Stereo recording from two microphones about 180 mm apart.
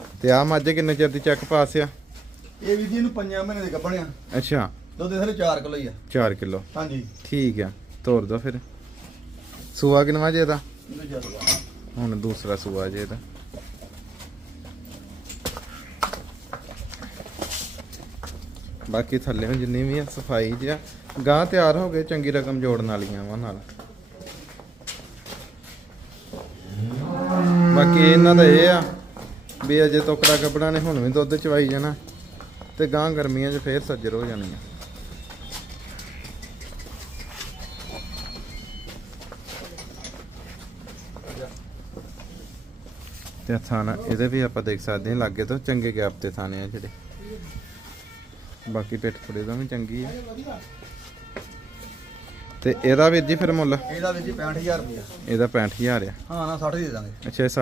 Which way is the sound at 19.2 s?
10° right (ahead or behind).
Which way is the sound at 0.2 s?
15° right (ahead or behind).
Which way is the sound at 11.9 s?
10° right (ahead or behind).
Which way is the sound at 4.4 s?
10° right (ahead or behind).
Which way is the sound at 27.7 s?
10° right (ahead or behind).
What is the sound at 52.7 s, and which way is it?
Speech, 10° right (ahead or behind).